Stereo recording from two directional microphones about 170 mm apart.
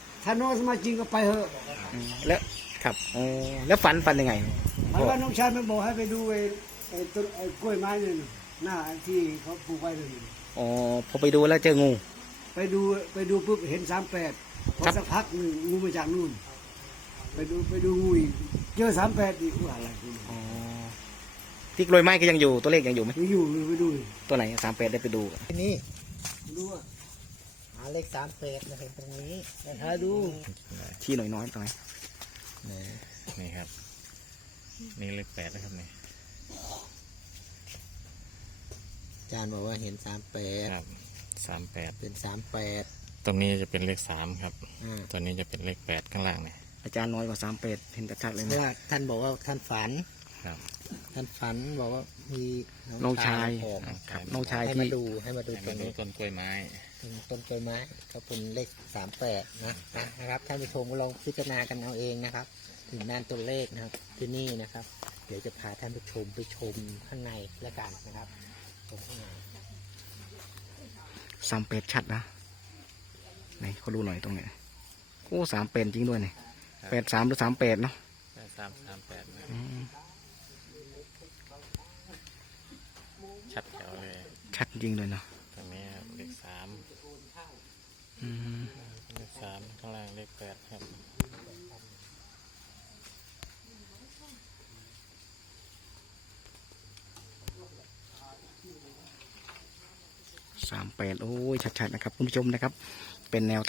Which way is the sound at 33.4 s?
70° right (ahead or behind).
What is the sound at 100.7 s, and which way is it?
Speech, 5° left (ahead or behind).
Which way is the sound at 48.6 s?
45° left (ahead or behind).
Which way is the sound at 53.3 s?
5° left (ahead or behind).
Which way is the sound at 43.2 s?
65° right (ahead or behind).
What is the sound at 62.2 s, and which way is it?
Speech, 40° left (ahead or behind).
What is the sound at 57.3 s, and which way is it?
Speech, 45° left (ahead or behind).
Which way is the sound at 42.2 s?
55° left (ahead or behind).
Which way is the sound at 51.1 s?
60° left (ahead or behind).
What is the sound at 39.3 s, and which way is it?
Speech, 50° left (ahead or behind).